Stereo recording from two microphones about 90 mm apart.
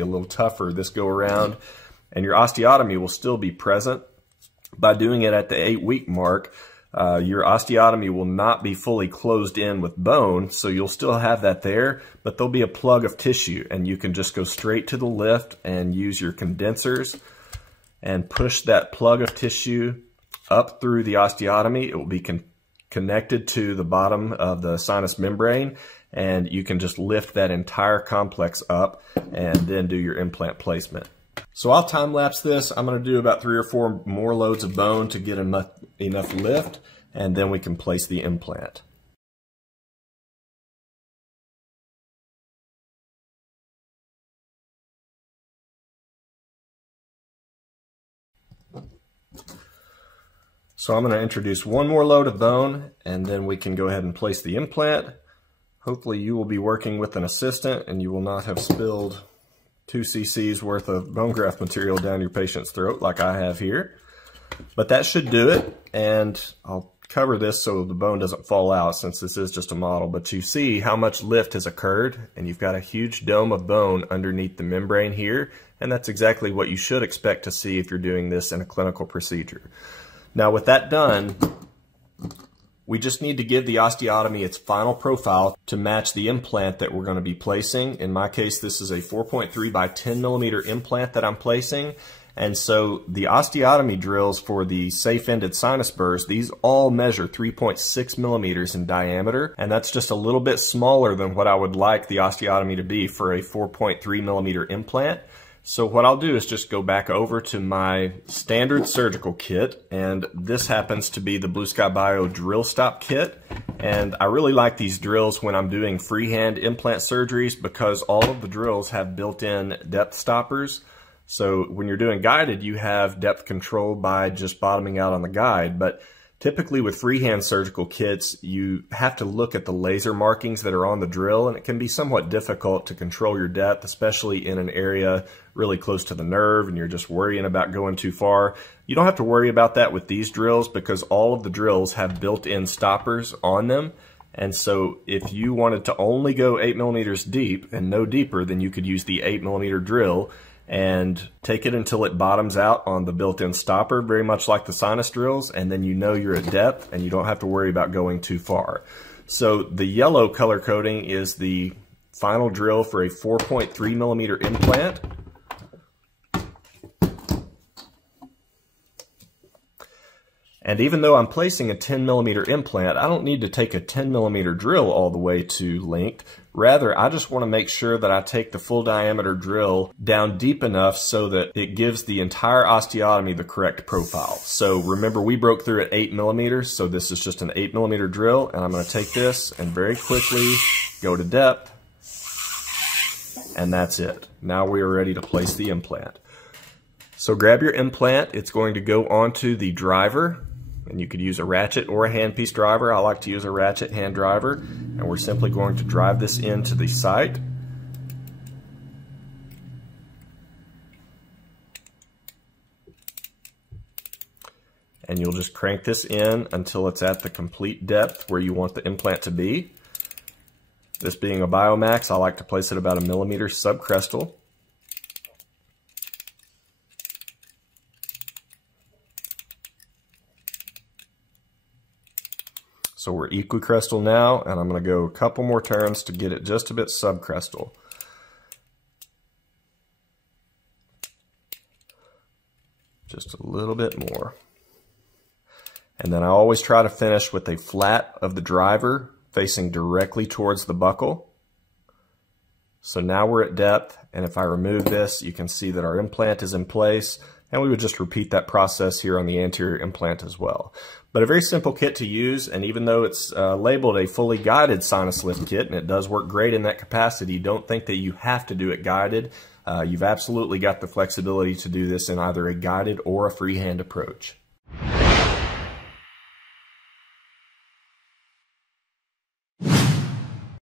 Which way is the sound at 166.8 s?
35° left (ahead or behind).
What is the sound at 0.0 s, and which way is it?
Speech, 45° left (ahead or behind).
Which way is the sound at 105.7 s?
20° left (ahead or behind).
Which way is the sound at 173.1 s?
55° left (ahead or behind).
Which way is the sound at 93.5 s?
35° left (ahead or behind).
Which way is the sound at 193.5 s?
25° left (ahead or behind).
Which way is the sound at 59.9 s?
35° left (ahead or behind).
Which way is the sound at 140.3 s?
30° left (ahead or behind).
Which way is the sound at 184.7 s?
30° left (ahead or behind).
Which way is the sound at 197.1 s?
35° left (ahead or behind).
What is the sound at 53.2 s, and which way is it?
Speech, 70° left (ahead or behind).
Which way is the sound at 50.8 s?
40° left (ahead or behind).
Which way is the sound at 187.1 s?
45° left (ahead or behind).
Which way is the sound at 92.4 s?
45° left (ahead or behind).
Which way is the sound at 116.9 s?
25° left (ahead or behind).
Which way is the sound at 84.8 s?
65° left (ahead or behind).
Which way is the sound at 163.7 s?
35° left (ahead or behind).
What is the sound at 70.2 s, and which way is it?
Speech, 30° left (ahead or behind).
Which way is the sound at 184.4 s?
45° left (ahead or behind).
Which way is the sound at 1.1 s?
30° left (ahead or behind).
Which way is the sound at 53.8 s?
35° left (ahead or behind).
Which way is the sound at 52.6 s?
50° left (ahead or behind).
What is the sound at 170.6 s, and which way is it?
Speech, 25° left (ahead or behind).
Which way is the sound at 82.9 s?
50° left (ahead or behind).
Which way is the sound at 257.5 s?
45° left (ahead or behind).